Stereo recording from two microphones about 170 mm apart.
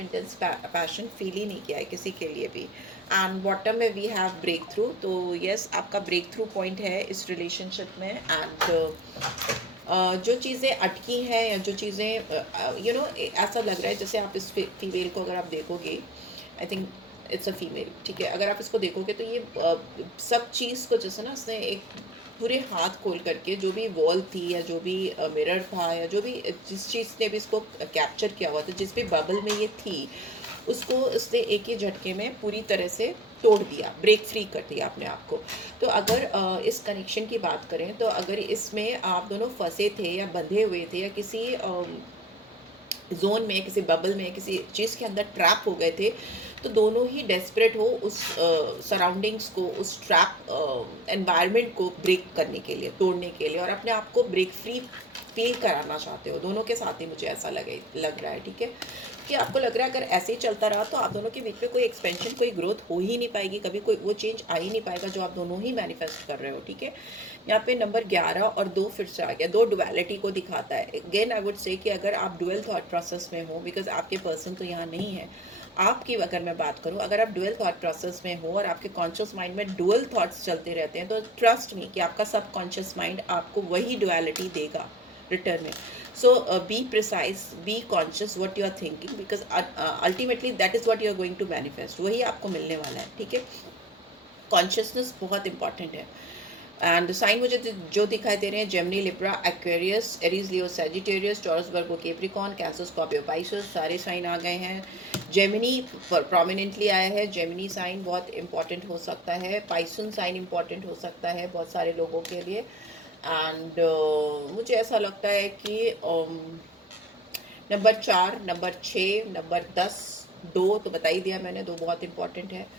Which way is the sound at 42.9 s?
45° right (ahead or behind).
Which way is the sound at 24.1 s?
45° right (ahead or behind).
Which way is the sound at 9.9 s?
35° right (ahead or behind).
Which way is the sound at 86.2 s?
40° right (ahead or behind).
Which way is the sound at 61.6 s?
40° right (ahead or behind).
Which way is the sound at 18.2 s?
45° right (ahead or behind).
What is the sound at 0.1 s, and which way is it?
Speech, 50° right (ahead or behind).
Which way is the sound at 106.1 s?
45° right (ahead or behind).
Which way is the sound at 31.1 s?
45° right (ahead or behind).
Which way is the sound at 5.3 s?
65° right (ahead or behind).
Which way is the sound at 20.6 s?
40° right (ahead or behind).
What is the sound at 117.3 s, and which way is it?
Speech, 50° right (ahead or behind).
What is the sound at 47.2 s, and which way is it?
A woman's voice, 45° right (ahead or behind).